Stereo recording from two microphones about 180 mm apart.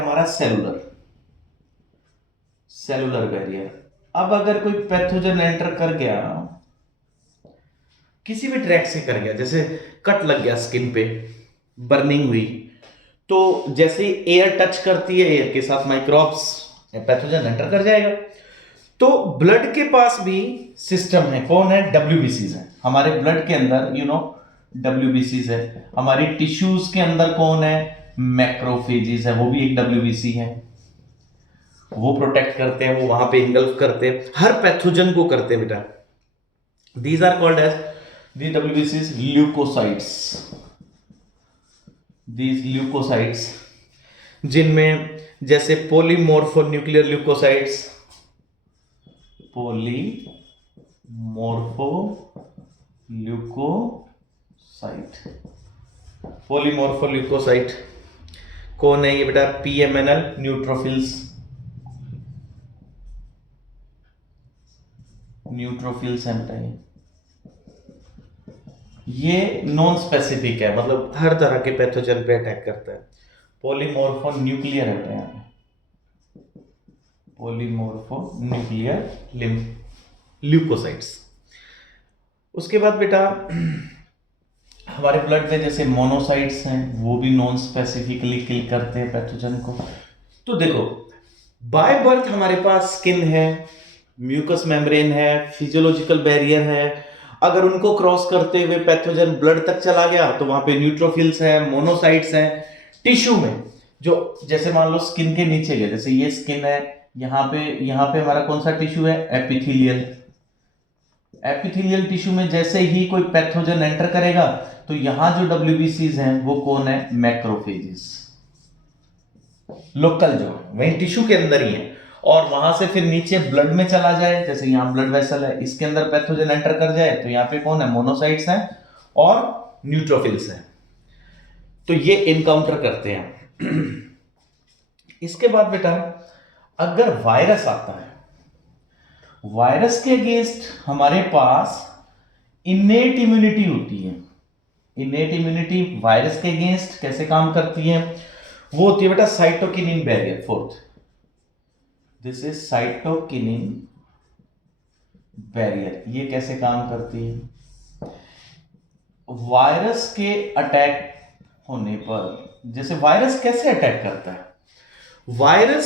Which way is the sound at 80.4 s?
80° right.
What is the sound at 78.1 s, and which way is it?
Speech, 35° right (ahead or behind).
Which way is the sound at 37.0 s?
90° right.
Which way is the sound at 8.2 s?
70° right (ahead or behind).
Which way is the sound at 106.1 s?
20° right (ahead or behind).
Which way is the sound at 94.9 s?
45° right (ahead or behind).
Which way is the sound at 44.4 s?
75° right (ahead or behind).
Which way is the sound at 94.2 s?
45° right (ahead or behind).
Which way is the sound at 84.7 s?
60° right (ahead or behind).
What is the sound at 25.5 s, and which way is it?
Speech, 25° right (ahead or behind).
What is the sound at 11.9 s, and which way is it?
A man's voice, 60° right (ahead or behind).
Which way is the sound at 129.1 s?
50° right (ahead or behind).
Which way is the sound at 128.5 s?
25° right (ahead or behind).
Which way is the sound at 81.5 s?
75° right (ahead or behind).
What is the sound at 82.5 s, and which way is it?
Speech, 65° right (ahead or behind).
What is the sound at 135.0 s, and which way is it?
Speech, 65° right (ahead or behind).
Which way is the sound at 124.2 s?
25° right (ahead or behind).